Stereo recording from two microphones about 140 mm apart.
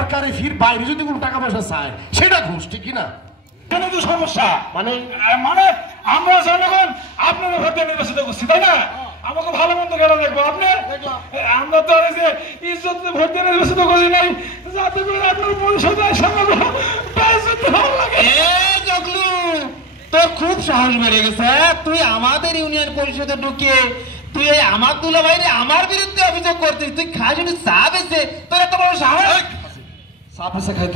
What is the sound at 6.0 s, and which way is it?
A man's voice, 80° left.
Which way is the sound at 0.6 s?
40° left (ahead or behind).